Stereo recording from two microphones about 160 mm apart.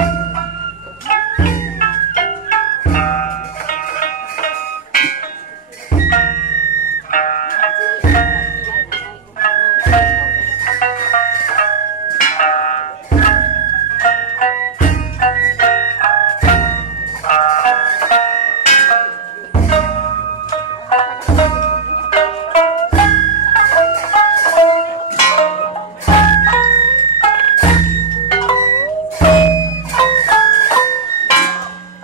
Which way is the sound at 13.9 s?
55° left (ahead or behind).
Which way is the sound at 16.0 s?
55° left (ahead or behind).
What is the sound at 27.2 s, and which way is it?
Music, 40° left (ahead or behind).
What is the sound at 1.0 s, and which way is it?
Music, 60° left (ahead or behind).